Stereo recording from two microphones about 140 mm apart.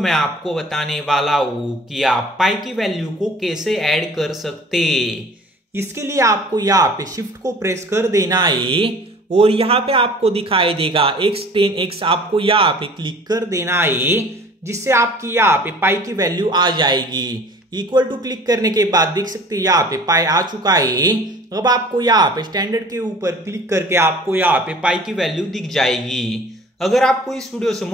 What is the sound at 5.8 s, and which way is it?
A woman's voice, 20° right (ahead or behind).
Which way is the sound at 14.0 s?
20° right (ahead or behind).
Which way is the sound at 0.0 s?
Centre (ahead or behind).